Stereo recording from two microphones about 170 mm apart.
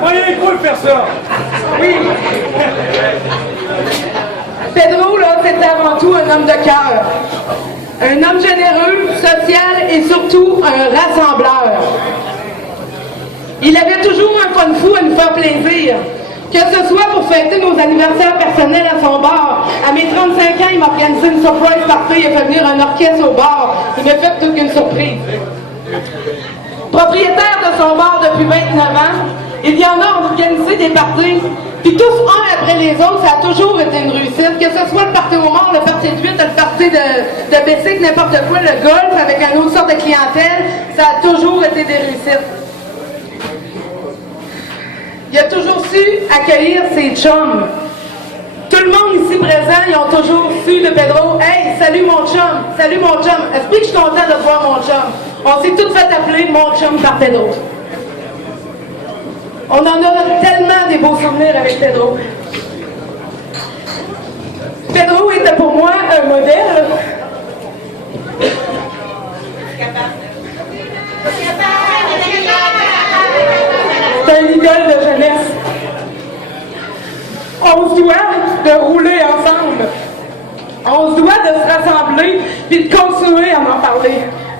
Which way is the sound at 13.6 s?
55° left (ahead or behind).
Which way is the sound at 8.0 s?
55° left (ahead or behind).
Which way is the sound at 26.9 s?
30° left (ahead or behind).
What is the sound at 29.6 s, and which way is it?
Speech, 35° left (ahead or behind).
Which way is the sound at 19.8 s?
40° left (ahead or behind).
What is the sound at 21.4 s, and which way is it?
Speech, 40° left (ahead or behind).